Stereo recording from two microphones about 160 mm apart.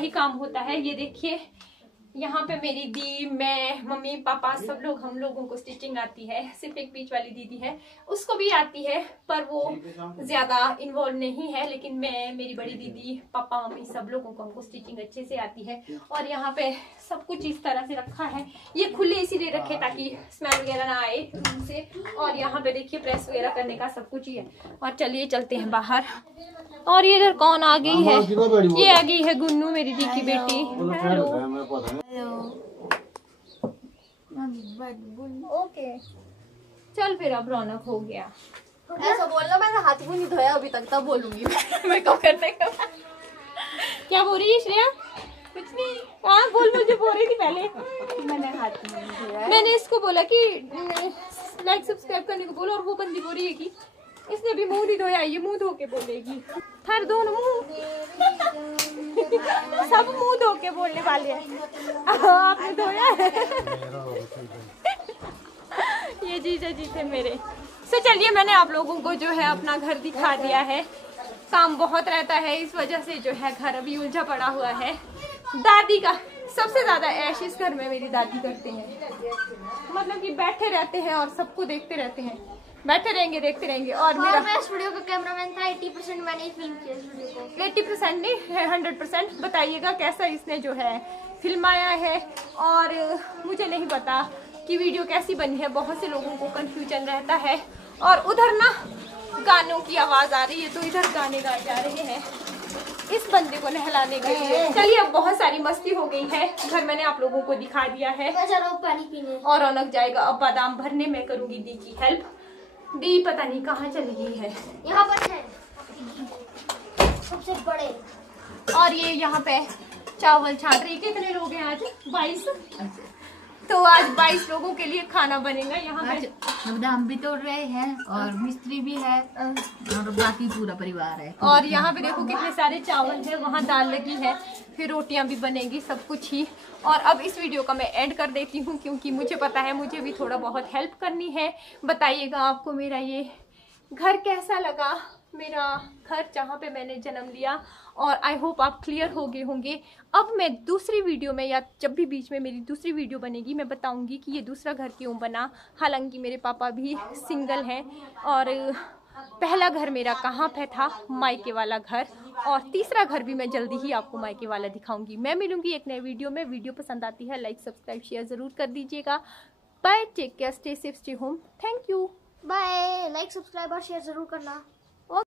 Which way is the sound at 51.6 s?
20° left (ahead or behind).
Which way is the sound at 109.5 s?
Centre (ahead or behind).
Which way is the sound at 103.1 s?
10° left (ahead or behind).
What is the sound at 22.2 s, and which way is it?
A woman's voice, 10° right (ahead or behind).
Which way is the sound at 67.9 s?
Centre (ahead or behind).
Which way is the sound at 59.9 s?
20° left (ahead or behind).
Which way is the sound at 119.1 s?
15° left (ahead or behind).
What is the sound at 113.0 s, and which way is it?
A woman's voice, 5° right (ahead or behind).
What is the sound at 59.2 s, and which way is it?
Speech, centre (ahead or behind).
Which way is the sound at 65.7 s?
Centre (ahead or behind).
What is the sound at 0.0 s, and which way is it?
A woman's voice, centre (ahead or behind).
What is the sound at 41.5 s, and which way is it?
A woman's voice, 40° right (ahead or behind).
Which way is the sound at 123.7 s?
15° left (ahead or behind).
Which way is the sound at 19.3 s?
15° right (ahead or behind).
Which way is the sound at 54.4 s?
30° left (ahead or behind).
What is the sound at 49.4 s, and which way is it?
A woman's voice, 25° left (ahead or behind).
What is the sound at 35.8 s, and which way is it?
Speech, 20° left (ahead or behind).